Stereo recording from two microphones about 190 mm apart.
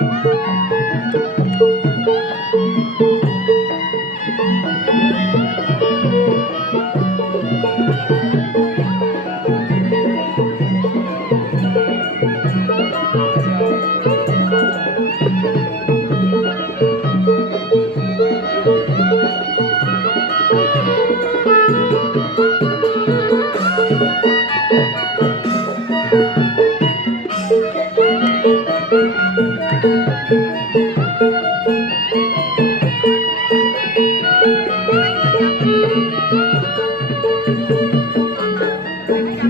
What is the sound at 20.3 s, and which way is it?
Music, 50° left (ahead or behind).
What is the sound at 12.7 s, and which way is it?
Music, 40° left (ahead or behind).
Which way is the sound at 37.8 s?
55° left (ahead or behind).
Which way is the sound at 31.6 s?
50° left (ahead or behind).